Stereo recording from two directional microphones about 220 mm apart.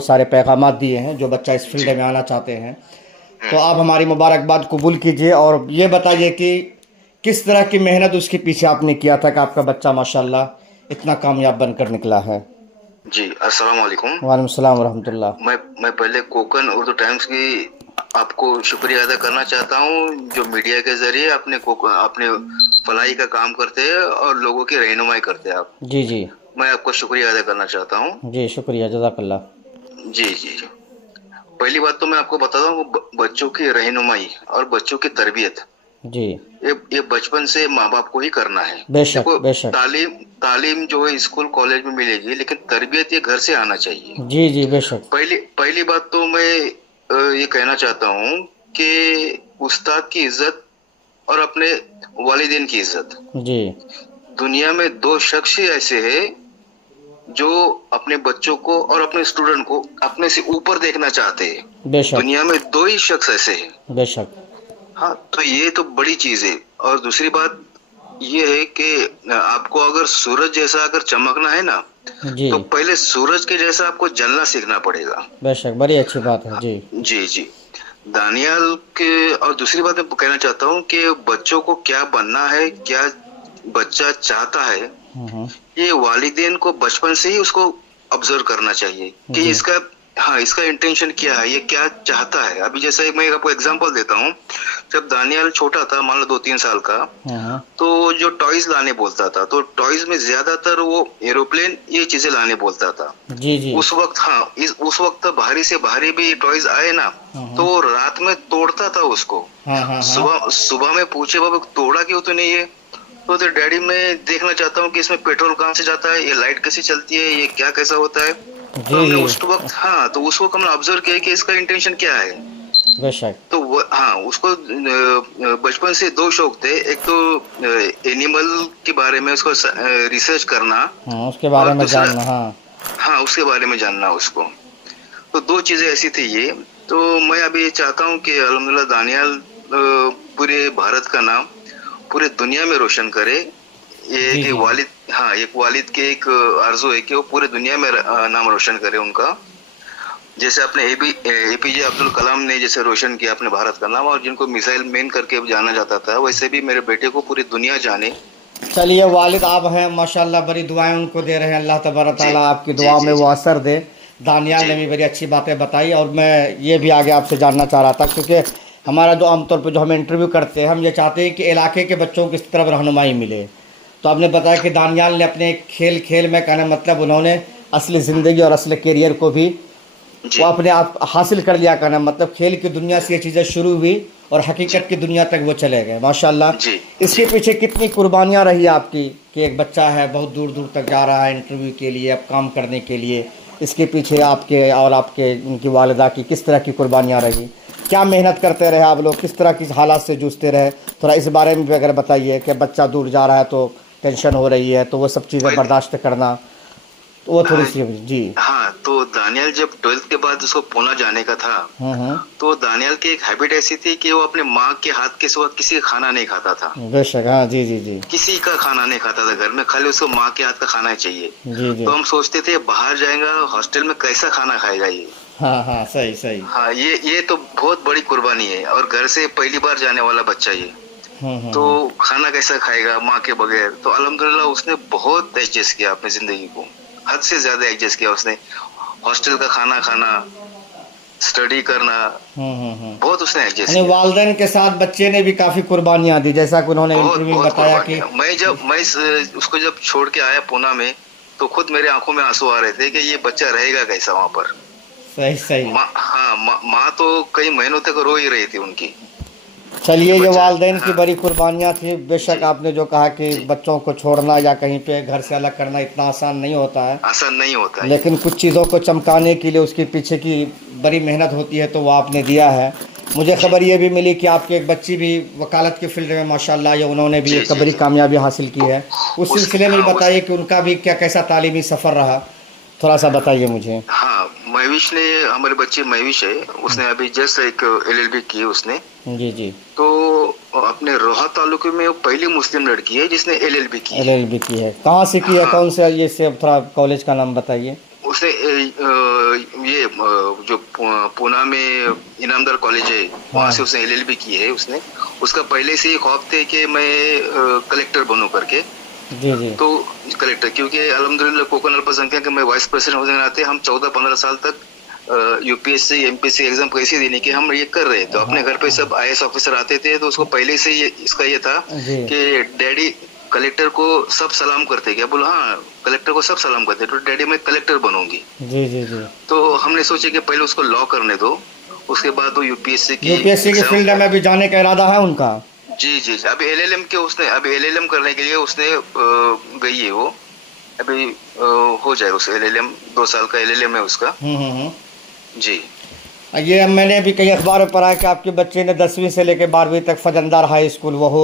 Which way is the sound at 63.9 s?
20° left (ahead or behind).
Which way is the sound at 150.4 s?
45° left (ahead or behind).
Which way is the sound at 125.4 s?
45° left (ahead or behind).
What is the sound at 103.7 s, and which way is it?
A man's voice, 45° left (ahead or behind).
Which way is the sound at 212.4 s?
45° left (ahead or behind).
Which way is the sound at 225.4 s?
30° left (ahead or behind).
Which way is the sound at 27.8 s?
35° left (ahead or behind).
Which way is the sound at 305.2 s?
45° left (ahead or behind).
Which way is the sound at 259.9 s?
30° left (ahead or behind).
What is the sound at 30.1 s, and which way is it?
A man's voice, 90° left.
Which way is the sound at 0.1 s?
20° left (ahead or behind).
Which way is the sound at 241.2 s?
45° left (ahead or behind).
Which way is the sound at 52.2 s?
90° left.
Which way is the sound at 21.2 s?
35° left (ahead or behind).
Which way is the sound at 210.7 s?
45° left (ahead or behind).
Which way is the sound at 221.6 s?
25° left (ahead or behind).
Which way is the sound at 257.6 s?
45° left (ahead or behind).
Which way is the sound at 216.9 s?
25° left (ahead or behind).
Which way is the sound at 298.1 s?
50° left (ahead or behind).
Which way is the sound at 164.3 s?
40° left (ahead or behind).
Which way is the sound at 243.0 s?
45° left (ahead or behind).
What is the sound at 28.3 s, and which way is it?
Speech, 20° left (ahead or behind).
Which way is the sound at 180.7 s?
25° left (ahead or behind).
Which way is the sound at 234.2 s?
45° left (ahead or behind).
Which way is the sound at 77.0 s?
45° left (ahead or behind).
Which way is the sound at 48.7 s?
90° left.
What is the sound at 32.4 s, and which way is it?
A man's voice, 90° left.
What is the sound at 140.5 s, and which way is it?
Speech, 45° left (ahead or behind).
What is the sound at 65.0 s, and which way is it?
A man's voice, 45° left (ahead or behind).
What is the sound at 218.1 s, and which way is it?
Speech, 45° left (ahead or behind).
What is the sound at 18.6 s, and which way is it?
Speech, 90° left.